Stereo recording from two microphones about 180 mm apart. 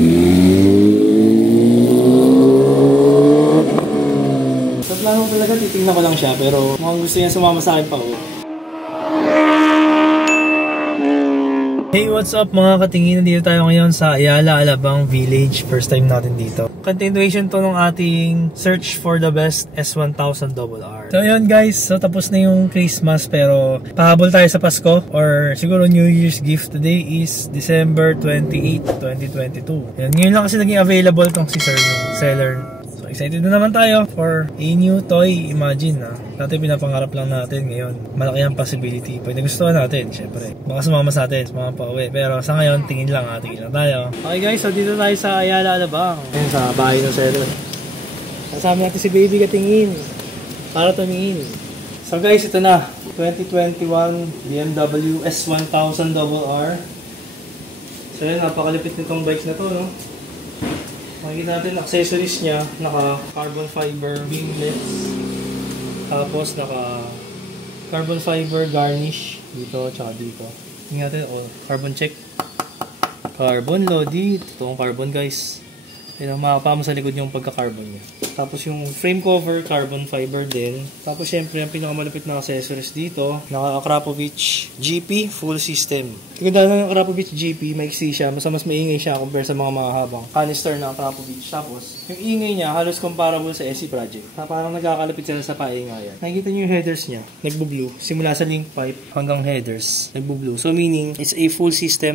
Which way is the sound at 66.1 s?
60° right (ahead or behind).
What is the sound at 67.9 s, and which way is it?
Speech, 50° right (ahead or behind).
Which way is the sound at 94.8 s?
25° right (ahead or behind).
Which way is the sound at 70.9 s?
60° right (ahead or behind).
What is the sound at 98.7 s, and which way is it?
Speech, 60° right (ahead or behind).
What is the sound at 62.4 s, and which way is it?
Speech, 55° right (ahead or behind).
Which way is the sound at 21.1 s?
5° right (ahead or behind).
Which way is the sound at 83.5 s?
30° right (ahead or behind).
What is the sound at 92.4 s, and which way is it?
Speech, 25° right (ahead or behind).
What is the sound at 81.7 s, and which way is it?
Speech, 50° right (ahead or behind).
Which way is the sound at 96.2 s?
55° right (ahead or behind).